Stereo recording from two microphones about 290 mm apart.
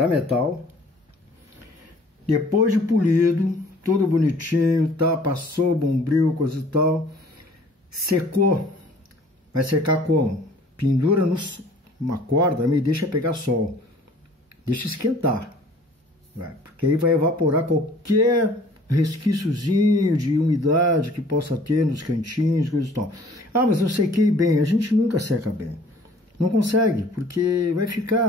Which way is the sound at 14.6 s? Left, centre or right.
Right.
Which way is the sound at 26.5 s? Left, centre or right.
Right.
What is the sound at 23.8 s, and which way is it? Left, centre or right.
Speech, right.